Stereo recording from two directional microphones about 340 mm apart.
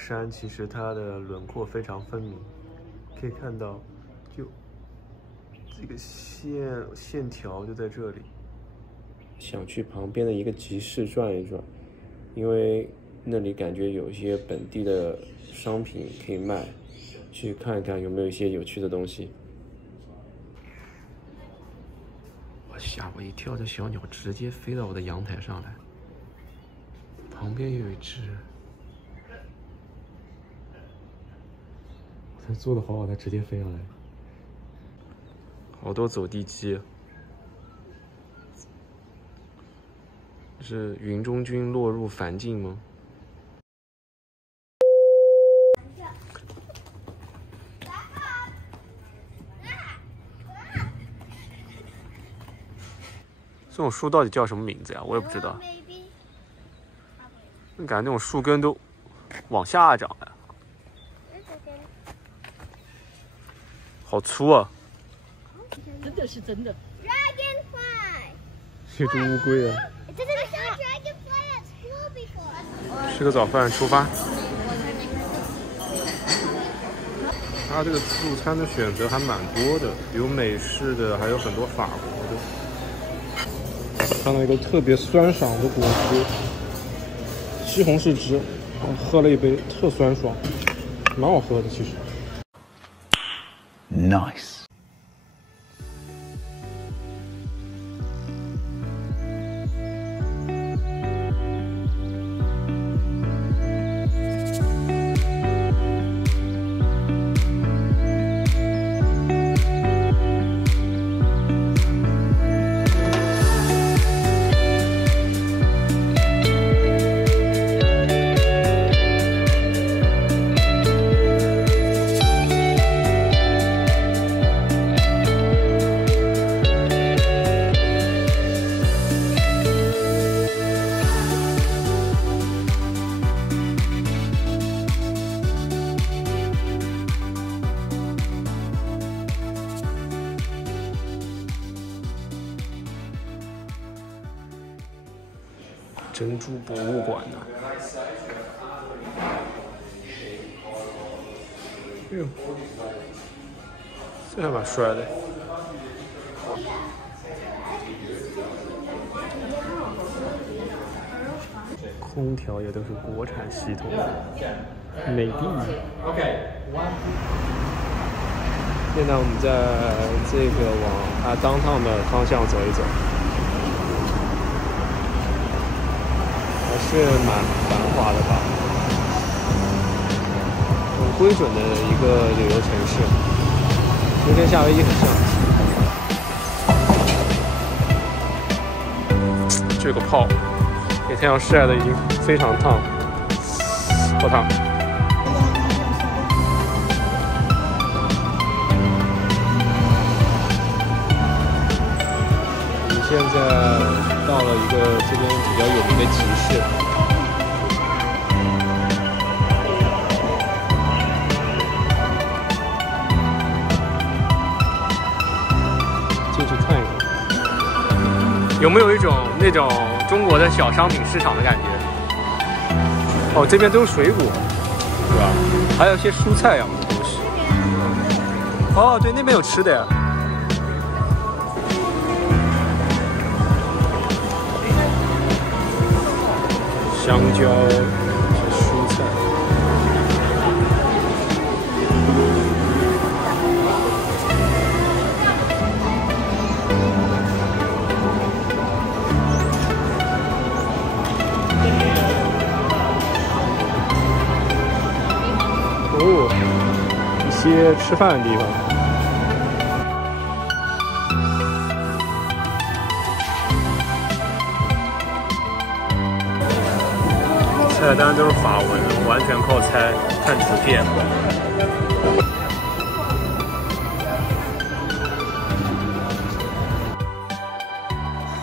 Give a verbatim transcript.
山其实它的轮廓非常分明，可以看到，就这个线线条就在这里。想去旁边的一个集市转一转，因为那里感觉有一些本地的商品可以卖，去看一看有没有一些有趣的东西。我吓我一跳，这小鸟直接飞到我的阳台上来，旁边也有一只。它做的好好，它直接飞上来。好多走地鸡。是云中君落入凡境吗？这种树到底叫什么名字呀？我也不知道。你感觉那种树根都往下长呀，好粗啊！真的是真的。一只乌龟啊！吃个早饭出发。它这个自助餐的选择还蛮多的，有美式的，还有很多法国的。看到一个特别酸爽的果汁，西红柿汁，喝了一杯，特酸爽，蛮好喝的其实。Nice。珍珠博物馆呢？哎呦，这还蛮帅的。空调也都是国产系统，美的。OK。现在我们在这个往啊downtown的方向走一走。是蛮繁华的吧，很规准的一个旅游城市，其实跟夏威夷很像。这个泡给太阳晒的已经非常烫，好烫。你现在到了一个这边比较有名的集市。进去看一看，有没有一种那种中国的小商品市场的感觉？哦，这边都是水果，是吧？还有一些蔬菜样的东西。哦，对，那边有吃的呀。香蕉、蔬菜，哦，一些吃饭的地方。菜单都是法文，完全靠猜，看图片。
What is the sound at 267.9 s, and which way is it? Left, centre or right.
Speech, centre.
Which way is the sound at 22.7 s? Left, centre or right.
Centre.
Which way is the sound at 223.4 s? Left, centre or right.
Centre.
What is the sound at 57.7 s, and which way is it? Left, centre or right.
Speech, centre.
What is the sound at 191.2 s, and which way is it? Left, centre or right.
Music, centre.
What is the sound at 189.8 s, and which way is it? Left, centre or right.
Speech, centre.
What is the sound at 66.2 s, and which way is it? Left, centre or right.
Speech, right.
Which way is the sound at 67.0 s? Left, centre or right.
Left.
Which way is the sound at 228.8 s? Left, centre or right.
Centre.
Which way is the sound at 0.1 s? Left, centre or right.
Centre.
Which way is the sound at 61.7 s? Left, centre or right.
Left.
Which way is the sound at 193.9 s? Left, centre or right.
Centre.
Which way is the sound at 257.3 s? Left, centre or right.
Centre.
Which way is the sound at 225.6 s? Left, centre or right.
Centre.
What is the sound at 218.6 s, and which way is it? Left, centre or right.
Speech, centre.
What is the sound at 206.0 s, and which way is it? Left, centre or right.
Music, centre.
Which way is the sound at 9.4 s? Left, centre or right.
Centre.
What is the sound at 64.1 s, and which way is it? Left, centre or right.
Speech, centre.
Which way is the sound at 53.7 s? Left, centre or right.
Centre.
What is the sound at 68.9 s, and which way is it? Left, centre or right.
Speech, centre.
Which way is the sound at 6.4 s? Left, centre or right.
Centre.